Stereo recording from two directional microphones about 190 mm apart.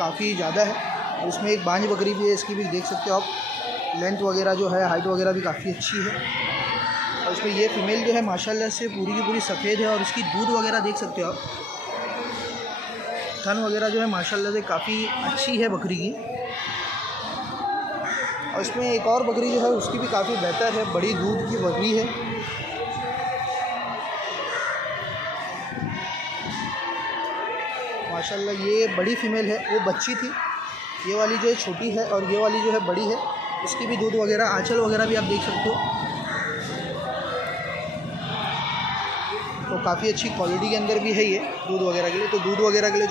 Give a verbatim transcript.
काफ़ी ज़्यादा है। इसमें एक बांझ बकरी भी है, इसकी भी देख सकते हो आप। लेंथ वगैरह जो है, हाइट वगैरह भी काफ़ी अच्छी है। और इसमें ये फीमेल जो है माशाल्लाह से पूरी की पूरी सफ़ेद है। और इसकी दूध वगैरह देख सकते हो आप। थन वगैरह जो है माशाल्लाह से काफ़ी अच्छी है बकरी की। और इसमें एक और बकरी जो है उसकी भी काफ़ी बेहतर है, बड़ी दूध की बकरी है। माशाल्लाह ये बड़ी फीमेल है, वो बच्ची थी। ये वाली जो है छोटी है और ये वाली जो है बड़ी है। इसकी भी दूध वगैरह, आंचल वगैरह भी आप देख सकते हो। तो काफ़ी अच्छी क्वालिटी के अंदर भी है ये दूध वगैरह के लिए। तो दूध वगैरह के लिए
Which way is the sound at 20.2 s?
15° right (ahead or behind).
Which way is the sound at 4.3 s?
10° right (ahead or behind).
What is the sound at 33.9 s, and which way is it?
A man's voice, 5° right (ahead or behind).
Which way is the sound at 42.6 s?
15° right (ahead or behind).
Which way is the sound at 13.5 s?
15° right (ahead or behind).